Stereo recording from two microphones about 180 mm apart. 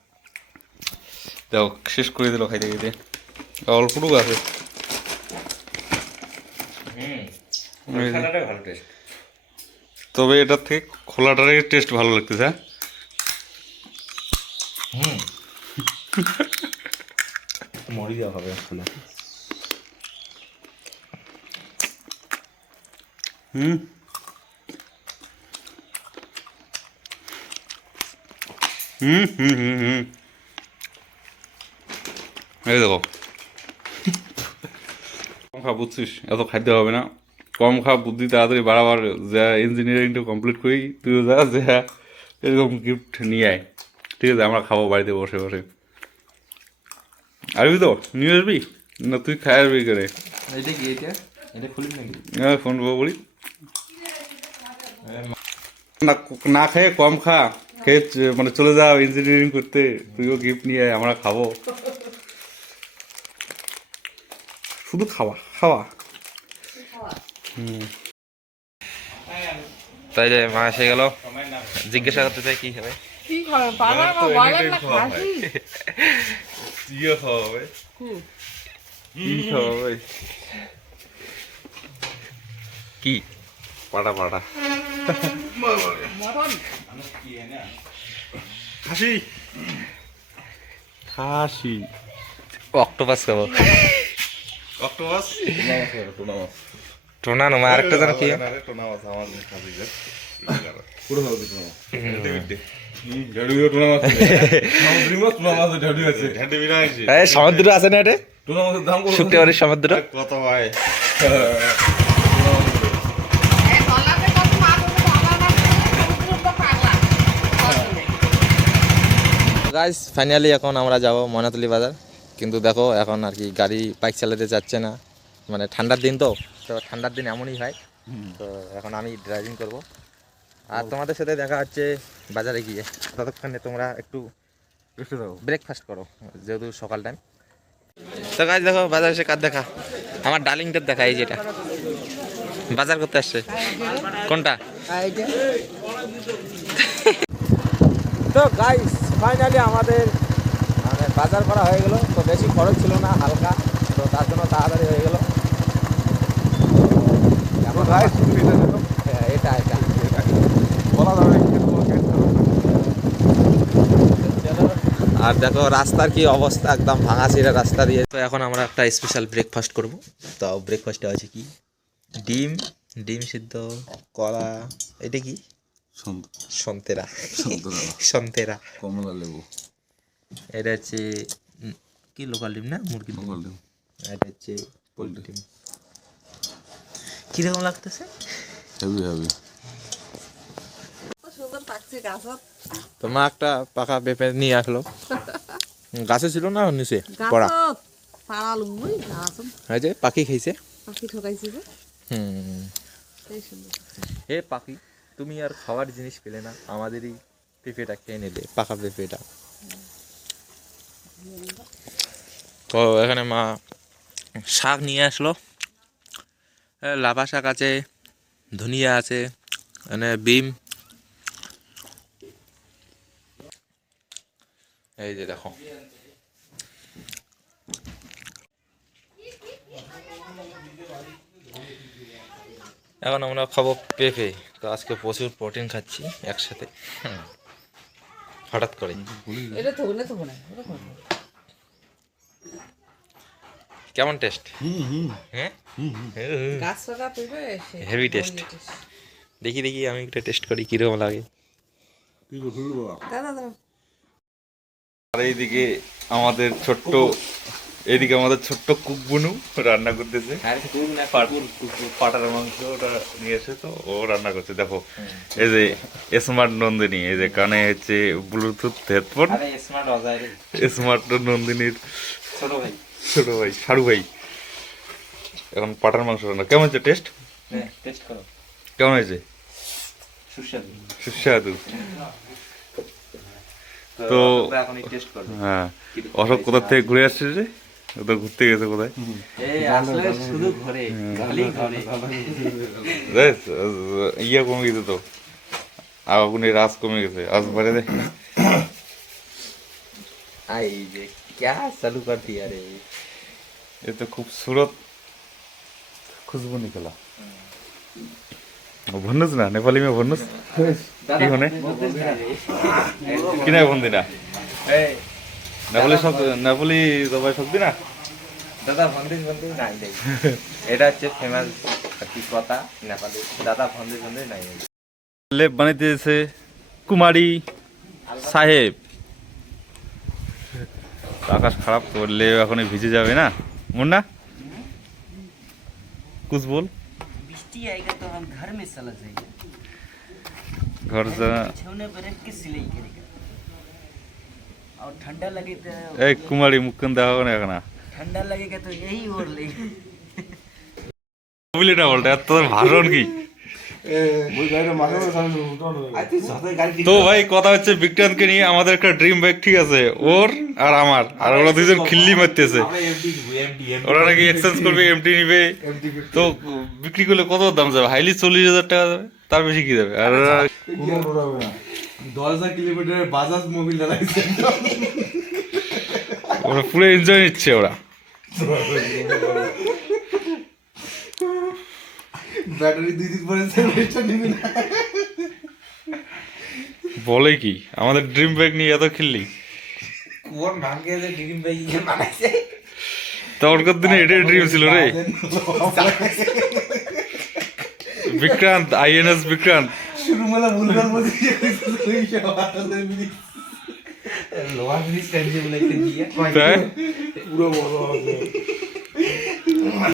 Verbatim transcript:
দেখো শেষ করে দিল খাইতে খাইতে, অল্পটুকু আছে। তবে এটার থেকে খোলাটার টেস্ট ভালো লাগতেছে। হ্যাঁ মরি দেওয়া হবে আসলে। হুম হুম হুম হুম হুম এই দেখো কম খা, বুঝছিস এত খাইতে হবে না, কম খা, বুদ্ধি তাড়াতাড়ি বাড়াবার, যা ইঞ্জিনিয়ারিংটা কমপ্লিট করি তুইও যা, যা এরকম গিফট নিয়ে আয়, ঠিক আছে? আমরা খাবো বাড়িতে বসে বসে। আসবি তো? নিয়ে আসবি না তুই খাই আসবি করে? ফোন বলি না খেয়ে কম খা, খেয়ে মানে চলে যাও ইঞ্জিনিয়ারিং করতে, তুইও গিফট নিয়ে আয়, আমরা খাবো। শুধু খাওয়া খাওয়া। হুম তাই যে মা এসে গেল, জিজ্ঞাসা করতে চাই কি হবে, কি খাবে? বাবার মা বলেন না খাসি ইয়ে খাওয়া হবে, কি খাওয়া হবে? কি পাটা পাটা মটন খাসি খাসি অক্টোপাস খাবো। অক্টোপাস টোনা মাছ, টোনা না আরেকটা জানো কি? টোনা মাছ আমার খাসি যা পুরো হবে টোনা মাছ। হুম ঢাডুও টোনা মাছ, সমুদ্র মাছ, টোনা মাছ ঢাডু আছে, ঢাডু বিনা আছে। এই সমুদ্র আছে না রে? টোনা মাছের দাম কত? শুক্রবারের সমুদ্র কত ভাই? এই বলাতে কত মাছ আছে বাবা না, সমুদ্র তো পাগলা। গাইস ফাইনালি এখন আমরা যাব ময়নাতলি বাজার, কিন্তু দেখো এখন আর কি গাড়ি বাইক চালাতে যাচ্ছে না, মানে ঠান্ডার দিন তো, তো ঠান্ডার দিন এমনই হয়। তো এখন আমি ড্রাইভিং করব, আর তোমাদের সাথে দেখা হচ্ছে বাজারে গিয়ে। ততক্ষণে তোমরা একটু ব্রেকফাস্ট করো, যেহেতু সকাল টাইম। তো গাইস দেখো বাজারে এসে কার দেখা, আমার ডার্লিংটার দেখা, এই যেটা বাজার করতে আসছে। কোনটা? তো গাইস ফাইনালি আমাদের মানে বাজার করা হয়ে গেল, তো বেশি খরচ ছিল না, হালকা, তো তার জন্য তাড়াতাড়ি হয়ে গেল। এটা এটা আর দেখো রাস্তার কি অবস্থা, একদম ভাঙা ছিঁড়া রাস্তা দিয়ে। তো এখন আমরা একটা স্পেশাল ব্রেকফাস্ট করব। তো ব্রেকফাস্টে আছে কি? ডিম, ডিম সিদ্ধ, কলা, এটা কি? সন্তেরা, সন্তেরা, কমলা লেবু, এটা হচ্ছে কি লোকাল ডিম না মুরগি লোকাল ডিম, এটা হচ্ছে পোল্ট্রি ডিম। কিরকম লাগতেছে? Heavy heavy. তো মা একটা পাকা পেঁপে নিয়ে আসলো, গাছে ছিল না নিচে পড়া, পাখি খাইছে, পাখি ঠকাইছে। হুম এ পাখি তুমি আর খাওয়ার জিনিস পেলে না, আমাদেরই পেঁপেটা খেয়ে নিলে, পাকা পেঁপেটা। তো এখানে মা শাক নিয়ে আসলো, লাফা শাক আছে, ধনিয়া আছে, মানে বিম। এই যে দেখো এখন আমরা খাবো পেঁপে। তো আজকে প্রচুর প্রোটিন খাচ্ছি একসাথে হঠাৎ করে। কেমন টেস্ট? হ্যাঁ হেভি টেস্ট। দেখি দেখি আমি একটা টেস্ট করি কিরকম লাগে। আর এইদিকে আমাদের ছোট্ট এইদিকে আমাদের ছোট্ট কুকবুনু রান্না করতেছে পাটার মাংস ওটা নিয়ে এসে তো ও রান্না করছে। দেখো এই যে স্মার্ট নন্দিনী, এই যে কানে হচ্ছে ব্লুটুথ হেডফোন, স্মার্ট নন্দিনীর ছোট ভাই ছোট ভাই সারু ভাই এখন পাটার মাংস রান্না। কেমন হচ্ছে টেস্ট? টেস্ট করো কেমন হয়েছে? সুস্বাদু সুস্বাদু। তো হ্যাঁ অশোক কোথা থেকে ঘুরে আসছে রে? ওটা ঘুরতে গেছে কোথায়? ইয়া কমে গেছে তো আগুনে রাস কমে গেছে আজ বাড়ে দে চালু কর দিয়া রে। এ তো খুবসুরত खुशबू निकला। भन्नुस न नेपाली में भन्नुस के होने किन भन्दिन ए नेपाली शब्द नेपाली तपाईं सक्दिन दादा भन्दै भन्दै नाइदै এটা হচ্ছে ফেমাস কি কথা नेपाली दादा भन्दै भन्दै নাই লেপ বানাইতেছে কুমারী সাহেব। আকাশ খারাপ তো লেপ এখনই ভিজে যাবে না মুন্না कुछ बोल। बिस्टी आएगा तो हम घर में चला जाएंगे घर जा छौने पर रख के सिलाई करेगा और ठंडा लगे तो ए कुमारी मुक्कन दाओ ना ना ठंडा लगेगा तो यही और ले बोले ना बोलता तो ভারণ কি তো ভাই কথা হচ্ছে বিক্রান্তকে নিয়ে আমাদের একটা ড্রিম বাইক ঠিক আছে ওর আর আমার আর ওরা দুজন খিল্লি মারতেছে ওরা নাকি এক্সচেঞ্জ করবে এমটি নিবে তো বিক্রি করলে কত দাম যাবে হাইলি চল্লিশ হাজার টাকা যাবে তার বেশি কি যাবে আর দশ হাজার কিলোমিটারের বাজাজ মোবিল লাগাইছে ওরা পুরো এনজয় নিচ্ছে ওরা ব্যাটারি দুই দিন পরে সার্ভিসটা নিবি না বলে কি আমাদের ড্রিম বাইক নিয়ে এত খেললি কোন ভাগ্যে যে ড্রিম বাইক নিয়ে বানাইছে তখনকার দিনে এটাই ড্রিম ছিল রে বিক্রান্ত আইএনএস বিক্রান্ত শুরু মেলা ভুলভাল বলছি লোহা ব্রিজ টেনজিবল একটা দিয়ে পুরো বড় হবে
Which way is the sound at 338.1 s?
Centre (ahead or behind).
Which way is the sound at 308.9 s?
10° left (ahead or behind).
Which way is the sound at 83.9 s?
30° left (ahead or behind).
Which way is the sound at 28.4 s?
10° left (ahead or behind).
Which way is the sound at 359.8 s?
Centre (ahead or behind).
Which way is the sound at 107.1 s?
15° left (ahead or behind).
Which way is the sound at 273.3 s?
10° left (ahead or behind).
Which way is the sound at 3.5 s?
5° right (ahead or behind).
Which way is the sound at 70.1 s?
10° left (ahead or behind).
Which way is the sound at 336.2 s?
5° right (ahead or behind).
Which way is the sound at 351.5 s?
5° right (ahead or behind).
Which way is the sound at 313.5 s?
Centre (ahead or behind).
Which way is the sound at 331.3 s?
10° left (ahead or behind).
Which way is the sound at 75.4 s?
5° left (ahead or behind).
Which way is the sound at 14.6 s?
35° left (ahead or behind).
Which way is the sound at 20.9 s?
30° left (ahead or behind).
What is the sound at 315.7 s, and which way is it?
A man's voice, 5° right (ahead or behind).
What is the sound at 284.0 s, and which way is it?
Speech, 5° left (ahead or behind).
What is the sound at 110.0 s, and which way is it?
Speech, 65° left (ahead or behind).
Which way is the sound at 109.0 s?
25° left (ahead or behind).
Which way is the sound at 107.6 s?
45° left (ahead or behind).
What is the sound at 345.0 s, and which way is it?
Speech, 5° left (ahead or behind).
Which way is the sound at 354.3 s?
Centre (ahead or behind).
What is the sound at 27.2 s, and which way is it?
Biting, 5° left (ahead or behind).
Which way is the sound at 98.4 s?
50° left (ahead or behind).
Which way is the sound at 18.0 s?
35° left (ahead or behind).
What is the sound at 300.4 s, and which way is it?
Speech, 15° left (ahead or behind).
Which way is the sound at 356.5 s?
Centre (ahead or behind).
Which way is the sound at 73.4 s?
35° left (ahead or behind).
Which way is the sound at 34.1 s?
25° left (ahead or behind).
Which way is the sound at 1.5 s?
Centre (ahead or behind).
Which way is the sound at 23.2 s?
5° left (ahead or behind).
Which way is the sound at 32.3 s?
5° left (ahead or behind).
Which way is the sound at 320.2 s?
5° left (ahead or behind).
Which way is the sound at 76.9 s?
70° left (ahead or behind).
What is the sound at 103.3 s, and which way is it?
Speech, 15° left (ahead or behind).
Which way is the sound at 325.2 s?
Centre (ahead or behind).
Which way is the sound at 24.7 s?
40° left (ahead or behind).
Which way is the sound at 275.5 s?
Centre (ahead or behind).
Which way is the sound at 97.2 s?
5° left (ahead or behind).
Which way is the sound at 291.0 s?
5° left (ahead or behind).